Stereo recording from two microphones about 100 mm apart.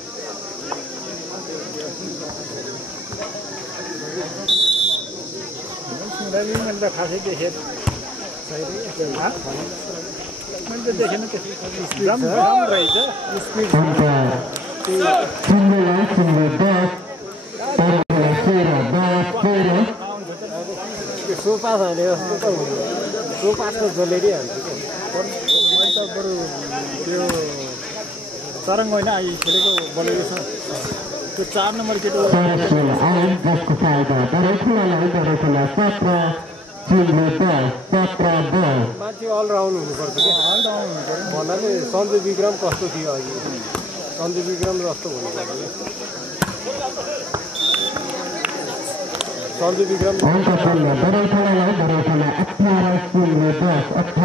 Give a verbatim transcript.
สิ่งนี้มันราคาที่จะเห็นใส่ได้ยังไงมันจะได้เห็นที่ดัมดัมไรจ้ะที่สิ่งนี้สิ่งนี้ได้แต่เสียได้เสียสุภาพเลยสุภาพตัวเลี้ยงคนมันจะบรูเดียวสารเงินอะไรเฉลี่ยก็บริสุทธิ์คือจานน้ำมันกิโลสิ่งนี้อันดับสุดท้ายได้แต่ที่เราได้แต่ที่เราสัตว์สิ่งนี้ได้สัตว์ได้มาที่ all round หรือเปล่า all round วันนั้นสองสิบกรัมคอสต์ที่อายุสองสิบกรัมรัสต์วันนี้สองสิบกรัม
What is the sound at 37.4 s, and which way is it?
Speech, 65° right (ahead or behind).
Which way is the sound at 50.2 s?
65° right (ahead or behind).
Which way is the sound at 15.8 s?
60° right (ahead or behind).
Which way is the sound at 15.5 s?
50° right (ahead or behind).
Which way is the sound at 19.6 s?
85° right.